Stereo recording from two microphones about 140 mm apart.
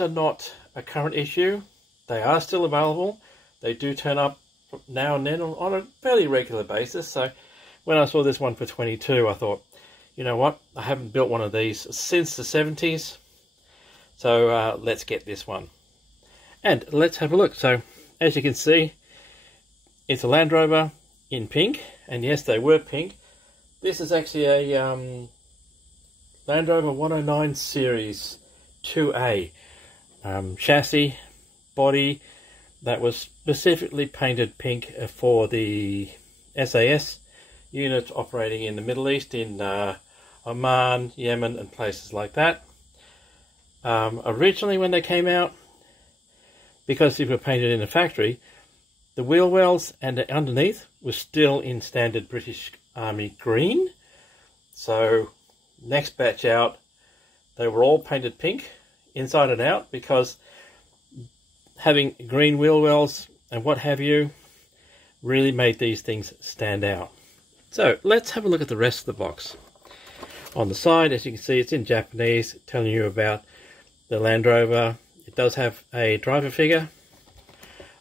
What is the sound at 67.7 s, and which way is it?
Speech, 5° right (ahead or behind).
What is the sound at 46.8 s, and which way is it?
Speech, 15° left (ahead or behind).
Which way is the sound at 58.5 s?
20° left (ahead or behind).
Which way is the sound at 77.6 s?
5° left (ahead or behind).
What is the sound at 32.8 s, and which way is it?
Speech, 15° left (ahead or behind).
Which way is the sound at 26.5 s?
35° right (ahead or behind).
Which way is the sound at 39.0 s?
5° right (ahead or behind).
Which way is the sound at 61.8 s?
15° left (ahead or behind).